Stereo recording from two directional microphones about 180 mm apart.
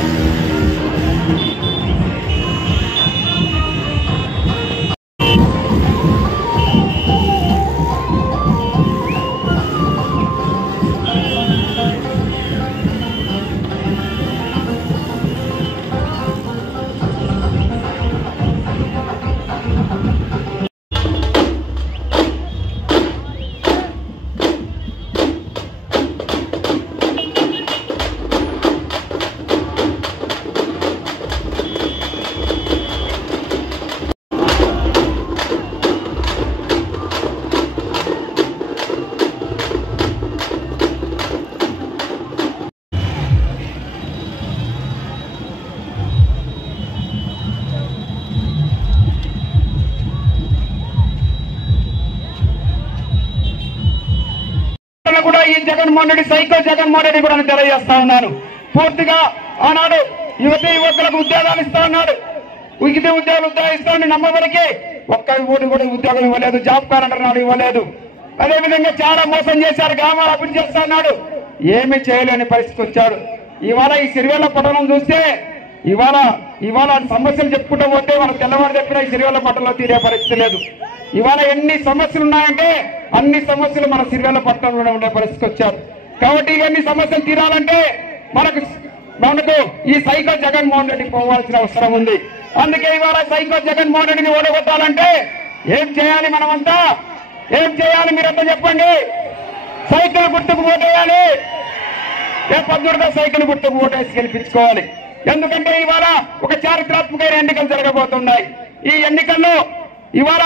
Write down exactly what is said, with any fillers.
Jaganmohan Reddy psycho Jaganmohan Reddy కూడా తెలియజేస్తా ఉన్నాను. పూర్తిగా ఆనాడు యువతి యువకులకు ఉద్యోగాలు ఇస్తా ఉన్నాడు. ఉచిత ఉద్యోగాలు ఉద్యోగం ఇస్తామని నమ్మబడికి ఒక్క ఊటి కూడా ఉద్యోగం ఇవ్వలేదు. జాబ్ క్యాలెండర్ నాడు ఇవ్వలేదు. అదేవిధంగా చాలా మోసం చేశారు. గ్రామాలు అభివృద్ధి చేస్తా ఉన్నాడు. ఏమి చేయలేని పరిస్థితి వచ్చాడు. ఇవాళ ఈ సిరివెల్ల పట్టణం చూస్తే ఇవాళ ఇవాళ సమస్యలు చెప్పుకుంటూ పోతే మనం తెల్లవారు చెప్పినా ఈ సిరివెల్ల పట్టణంలో తీరే పరిస్థితి లేదు. ఇవాళ ఎన్ని సమస్యలు ఉన్నాయంటే అన్ని సమస్యలు మన సిరివెల్ల పట్టణంలో ఉండే పరిస్థితి వచ్చారు. కాబట్టి ఇవన్నీ సమస్యలు తీరాలంటే మనకు మనకు ఈ సైకో జగన్మోహన్ రెడ్డి పోవాల్సిన అవసరం ఉంది. అందుకే ఇవాళ సైకో జగన్మోహన్ రెడ్డిని ఓడగొట్టాలంటే ఏం చేయాలి? మనమంతా ఏం చేయాలి? మీరంతా చెప్పండి. సైకిల్ గుర్తుకు ఓటేయాలి. రేపు పద్దుడుగా సైకిల్ గుర్తుకు ఓటేసి గెలిపించుకోవాలి. ఎందుకంటే ఇవాళ ఒక చారిత్రాత్మకమైన ఎన్నికలు జరగబోతున్నాయి. ఈ ఎన్నికల్లో ఇవాళ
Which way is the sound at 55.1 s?
50° left (ahead or behind).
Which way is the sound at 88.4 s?
45° left (ahead or behind).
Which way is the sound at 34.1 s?
Centre (ahead or behind).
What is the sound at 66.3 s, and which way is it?
A man's voice, 50° left (ahead or behind).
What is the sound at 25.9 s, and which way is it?
Music, centre (ahead or behind).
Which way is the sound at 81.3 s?
45° left (ahead or behind).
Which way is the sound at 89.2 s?
45° left (ahead or behind).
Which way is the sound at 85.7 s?
40° left (ahead or behind).